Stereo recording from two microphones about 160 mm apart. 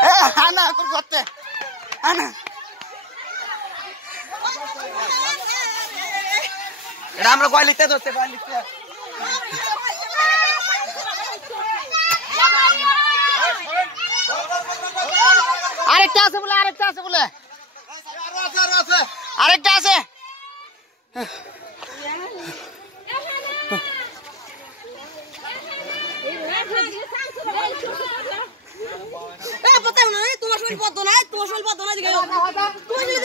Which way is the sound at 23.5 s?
30° left (ahead or behind).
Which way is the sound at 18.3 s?
55° left (ahead or behind).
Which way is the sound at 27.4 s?
35° left (ahead or behind).